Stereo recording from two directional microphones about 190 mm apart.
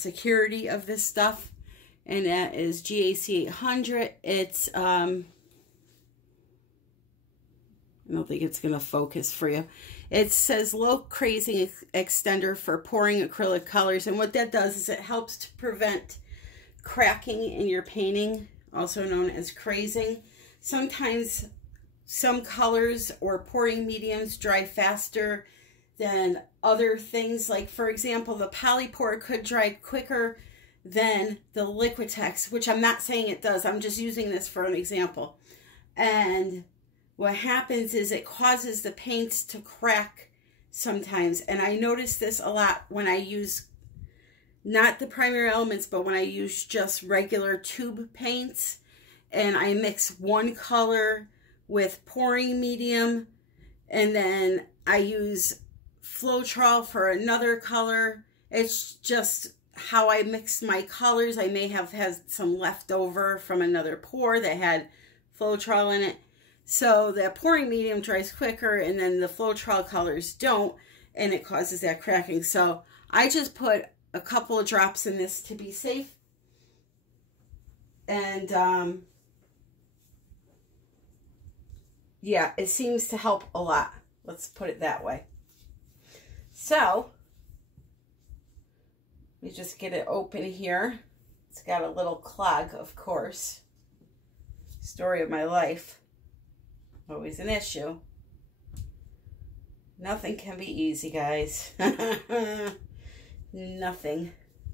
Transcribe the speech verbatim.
security of this stuff, and that is G A C eight hundred. It's, um, I don't think it's going to focus for you. It says low crazing extender for pouring acrylic colors, and what that does is it helps to prevent cracking in your painting, also known as crazing. Sometimes some colors or pouring mediums dry faster than other things. Like, for example, the Polypore could dry quicker than the Liquitex, which I'm not saying it does. I'm just using this for an example. And what happens is it causes the paints to crack sometimes. And I notice this a lot when I use not the Primary Elements, but when I use just regular tube paints and I mix one color with pouring medium, and then I use Floetrol for another color. It's just how I mix my colors. I may have had some left over from another pour that had Floetrol in it. So the pouring medium dries quicker, and then the Floetrol colors don't, and it causes that cracking. So I just put a couple of drops in this to be safe. And um, yeah, it seems to help a lot. Let's put it that way. So we just get it open here. It's got a little clog, of course. Story of my life. Always an issue. Nothing can be easy, guys. Nothing.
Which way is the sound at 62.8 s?
65° left (ahead or behind).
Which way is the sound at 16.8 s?
50° left (ahead or behind).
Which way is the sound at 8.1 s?
35° left (ahead or behind).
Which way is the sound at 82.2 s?
5° left (ahead or behind).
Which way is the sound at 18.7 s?
65° left (ahead or behind).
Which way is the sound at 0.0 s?
65° left (ahead or behind).